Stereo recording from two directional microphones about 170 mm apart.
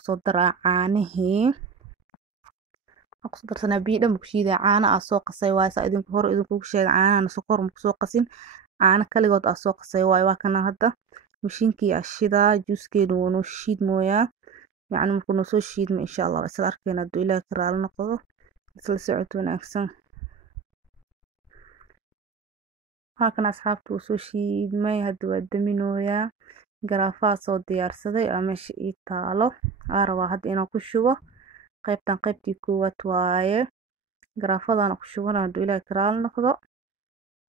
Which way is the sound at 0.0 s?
35° right (ahead or behind).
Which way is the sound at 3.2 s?
25° right (ahead or behind).